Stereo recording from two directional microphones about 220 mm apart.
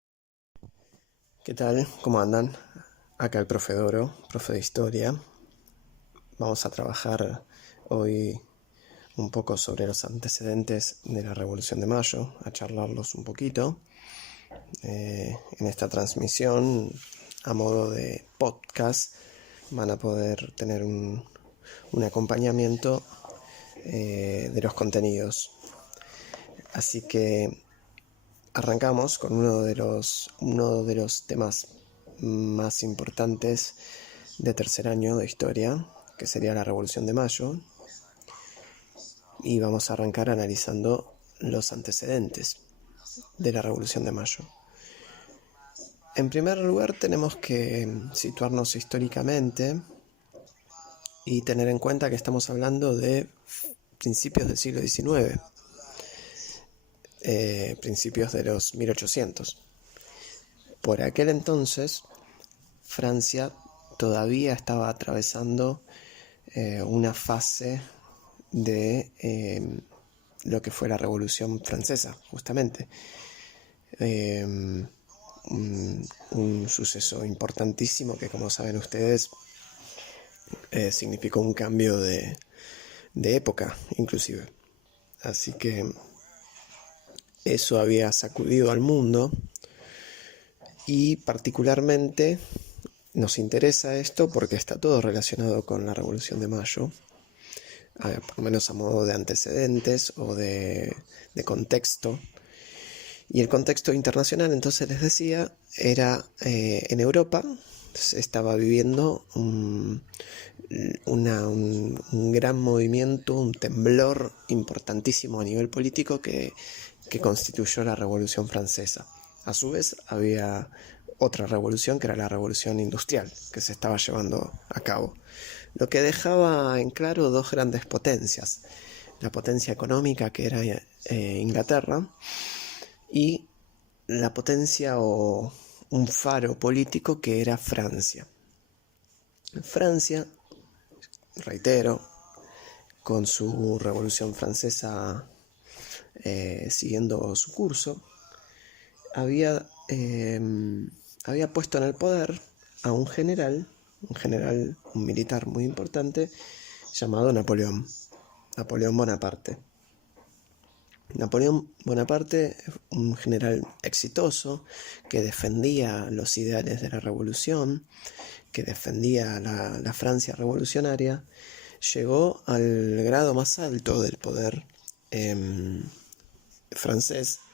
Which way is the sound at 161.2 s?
45° left (ahead or behind).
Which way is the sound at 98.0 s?
50° left (ahead or behind).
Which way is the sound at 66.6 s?
45° left (ahead or behind).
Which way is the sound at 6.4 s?
45° left (ahead or behind).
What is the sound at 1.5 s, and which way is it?
Speech, 50° left (ahead or behind).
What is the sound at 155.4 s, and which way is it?
Speech, 45° left (ahead or behind).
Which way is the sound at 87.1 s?
45° left (ahead or behind).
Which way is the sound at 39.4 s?
45° left (ahead or behind).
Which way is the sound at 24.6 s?
45° left (ahead or behind).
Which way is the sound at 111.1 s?
50° left (ahead or behind).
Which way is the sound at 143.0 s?
45° left (ahead or behind).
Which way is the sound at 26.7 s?
45° left (ahead or behind).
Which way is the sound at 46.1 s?
45° left (ahead or behind).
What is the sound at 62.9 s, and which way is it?
Speech, 45° left (ahead or behind).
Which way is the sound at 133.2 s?
50° left (ahead or behind).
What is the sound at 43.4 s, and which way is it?
Speech, 50° left (ahead or behind).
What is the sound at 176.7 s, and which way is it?
Speech, 45° left (ahead or behind).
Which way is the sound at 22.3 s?
50° left (ahead or behind).